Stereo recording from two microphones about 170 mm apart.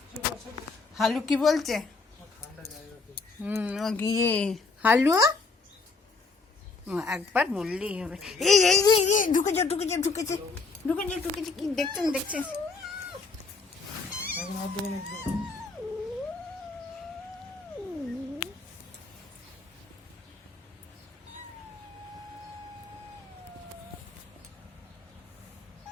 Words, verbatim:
হালু কি বলছে? হুম গিয়ে হালু একবার বললেই হবে। এই এই এই ঢুকেছে ঢুকেছে ঢুকেছে ঢুকেছে ঢুকেছে কি দেখছেন দেখছেন?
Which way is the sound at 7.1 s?
5° right (ahead or behind).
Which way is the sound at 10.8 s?
5° left (ahead or behind).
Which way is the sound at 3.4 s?
10° right (ahead or behind).